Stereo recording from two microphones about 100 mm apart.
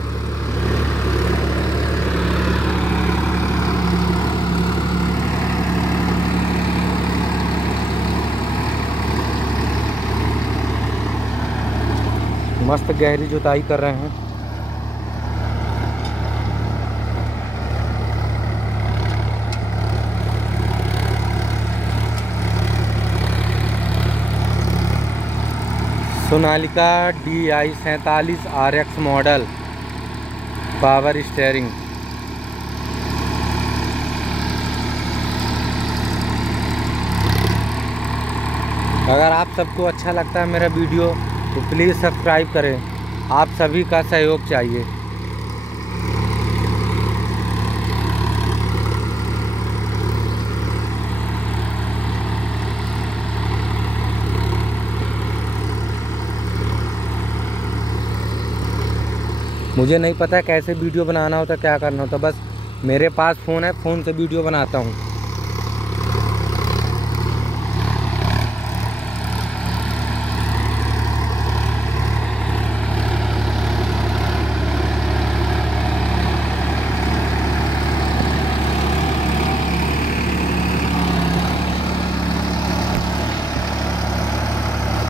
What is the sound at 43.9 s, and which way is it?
Speech, 5° left (ahead or behind).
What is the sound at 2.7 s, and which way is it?
Vehicle, 20° left (ahead or behind).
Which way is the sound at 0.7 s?
30° left (ahead or behind).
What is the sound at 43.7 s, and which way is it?
Speech, 15° left (ahead or behind).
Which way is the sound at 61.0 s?
45° left (ahead or behind).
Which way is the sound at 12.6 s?
20° left (ahead or behind).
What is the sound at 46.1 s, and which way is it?
Vehicle, 30° left (ahead or behind).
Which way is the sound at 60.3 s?
25° left (ahead or behind).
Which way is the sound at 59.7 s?
50° left (ahead or behind).